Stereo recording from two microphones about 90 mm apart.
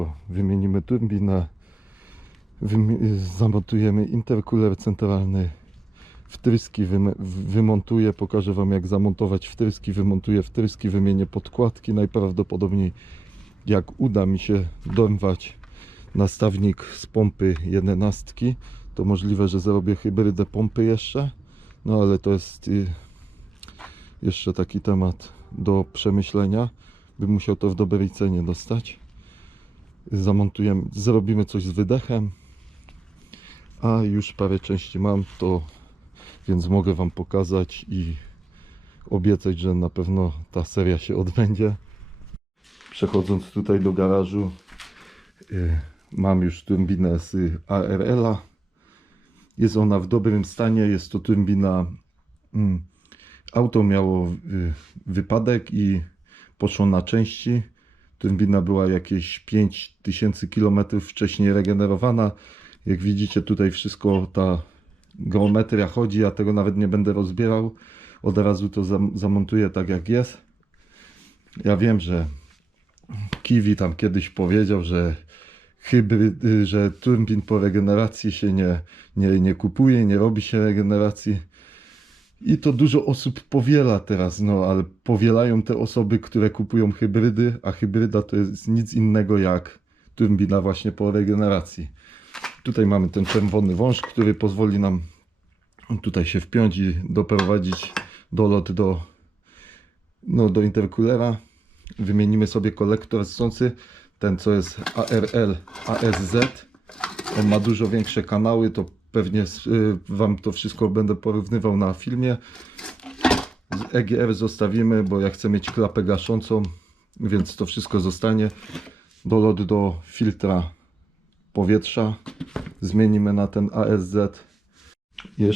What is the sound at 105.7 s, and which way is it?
Speech, 10° left (ahead or behind).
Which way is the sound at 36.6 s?
25° left (ahead or behind).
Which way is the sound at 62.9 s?
25° left (ahead or behind).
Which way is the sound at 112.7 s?
10° left (ahead or behind).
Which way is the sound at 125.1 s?
Centre (ahead or behind).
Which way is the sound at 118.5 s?
5° left (ahead or behind).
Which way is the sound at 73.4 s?
25° left (ahead or behind).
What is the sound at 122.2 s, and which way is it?
Speech, 10° left (ahead or behind).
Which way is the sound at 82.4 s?
25° left (ahead or behind).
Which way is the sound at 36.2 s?
25° left (ahead or behind).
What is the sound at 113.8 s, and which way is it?
Speech, 25° left (ahead or behind).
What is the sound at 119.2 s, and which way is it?
Speech, 30° left (ahead or behind).